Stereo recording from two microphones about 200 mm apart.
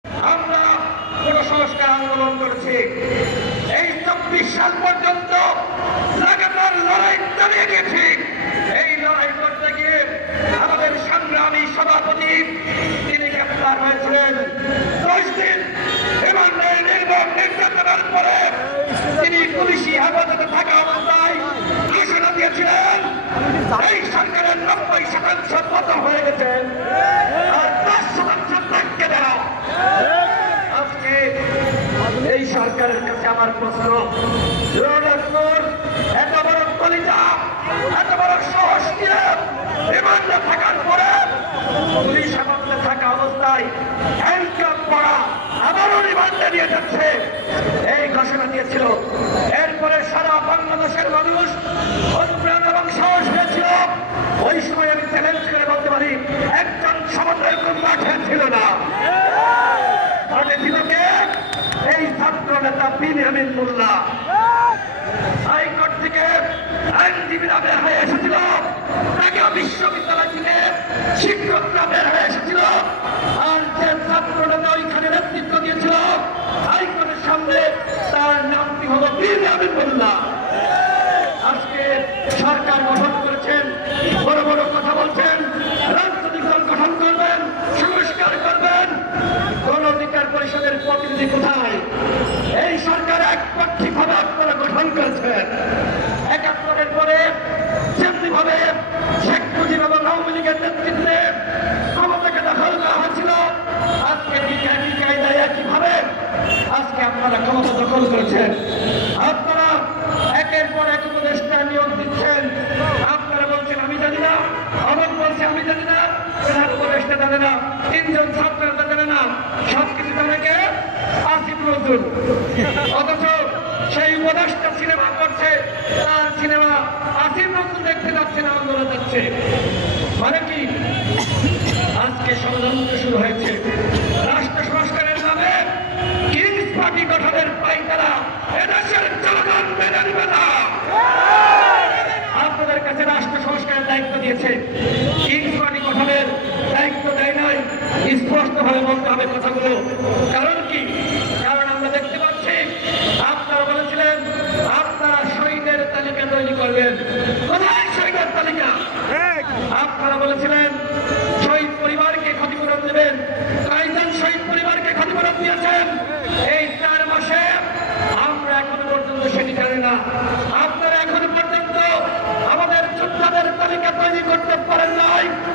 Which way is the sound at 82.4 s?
35° right (ahead or behind).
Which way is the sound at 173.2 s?
35° right (ahead or behind).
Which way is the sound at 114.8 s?
35° right (ahead or behind).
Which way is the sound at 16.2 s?
35° right (ahead or behind).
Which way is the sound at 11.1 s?
35° right (ahead or behind).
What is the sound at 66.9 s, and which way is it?
Crowd, 35° right (ahead or behind).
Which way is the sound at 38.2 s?
35° right (ahead or behind).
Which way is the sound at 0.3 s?
35° right (ahead or behind).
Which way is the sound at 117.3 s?
35° right (ahead or behind).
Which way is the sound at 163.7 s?
35° right (ahead or behind).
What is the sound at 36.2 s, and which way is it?
Battle cry, 35° right (ahead or behind).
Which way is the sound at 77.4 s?
35° right (ahead or behind).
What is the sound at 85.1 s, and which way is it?
Music, 40° right (ahead or behind).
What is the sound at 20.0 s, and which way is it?
A man's voice, 35° right (ahead or behind).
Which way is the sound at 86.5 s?
35° right (ahead or behind).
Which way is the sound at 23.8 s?
35° right (ahead or behind).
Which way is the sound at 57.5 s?
35° right (ahead or behind).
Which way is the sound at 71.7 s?
40° right (ahead or behind).